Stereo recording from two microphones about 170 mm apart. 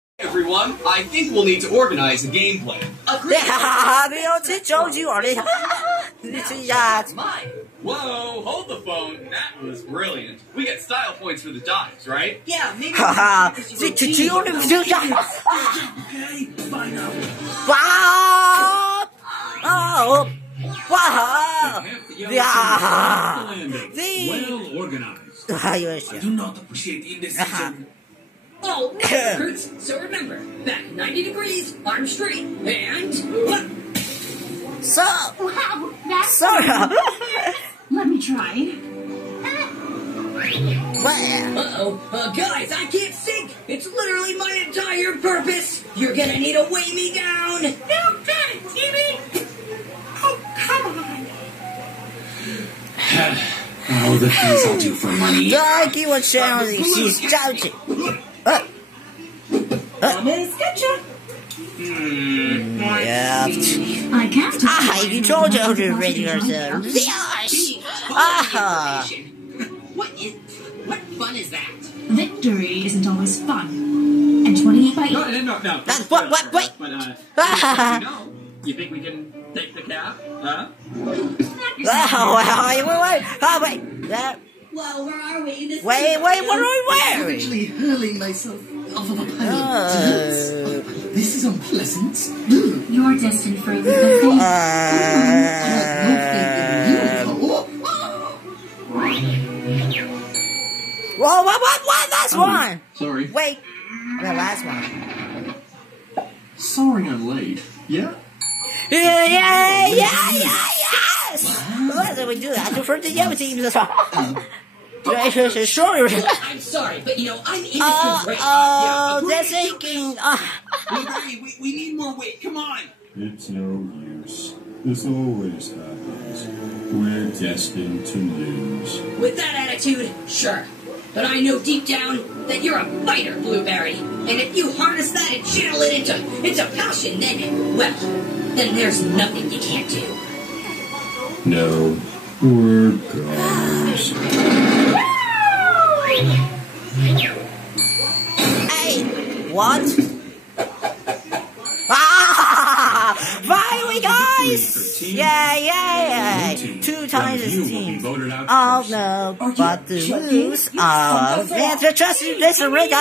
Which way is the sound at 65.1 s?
15° left (ahead or behind).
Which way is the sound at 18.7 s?
15° left (ahead or behind).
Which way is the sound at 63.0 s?
Centre (ahead or behind).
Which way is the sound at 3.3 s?
10° right (ahead or behind).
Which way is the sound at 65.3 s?
Centre (ahead or behind).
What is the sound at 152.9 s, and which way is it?
Whimper, centre (ahead or behind).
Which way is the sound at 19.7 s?
15° left (ahead or behind).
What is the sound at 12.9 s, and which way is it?
Speech, 10° left (ahead or behind).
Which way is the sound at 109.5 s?
15° left (ahead or behind).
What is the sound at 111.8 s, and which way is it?
A woman's voice, 15° left (ahead or behind).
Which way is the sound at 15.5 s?
30° right (ahead or behind).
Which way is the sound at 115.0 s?
Centre (ahead or behind).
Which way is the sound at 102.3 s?
15° left (ahead or behind).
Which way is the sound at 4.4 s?
15° left (ahead or behind).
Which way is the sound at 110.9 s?
10° left (ahead or behind).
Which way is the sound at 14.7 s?
5° right (ahead or behind).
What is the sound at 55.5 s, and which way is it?
Speech, 25° left (ahead or behind).